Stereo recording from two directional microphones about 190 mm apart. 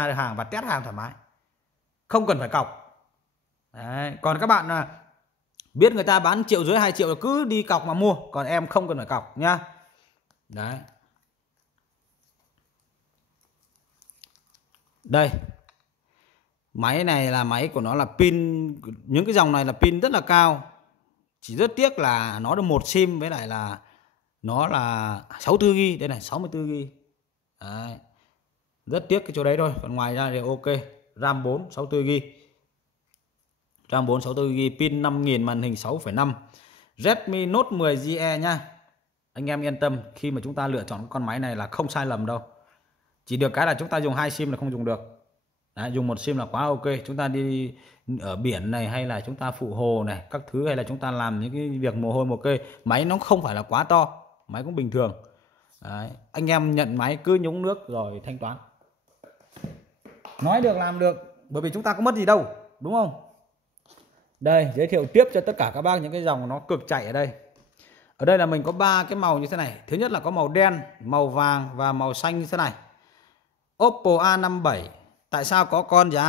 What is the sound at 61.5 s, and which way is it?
A man's voice, 20° right (ahead or behind).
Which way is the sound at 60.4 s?
55° right (ahead or behind).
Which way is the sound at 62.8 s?
30° right (ahead or behind).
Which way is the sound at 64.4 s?
45° right (ahead or behind).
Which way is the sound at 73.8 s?
20° left (ahead or behind).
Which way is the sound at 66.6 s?
Centre (ahead or behind).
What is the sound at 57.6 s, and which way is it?
Speech, 25° right (ahead or behind).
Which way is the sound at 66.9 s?
15° left (ahead or behind).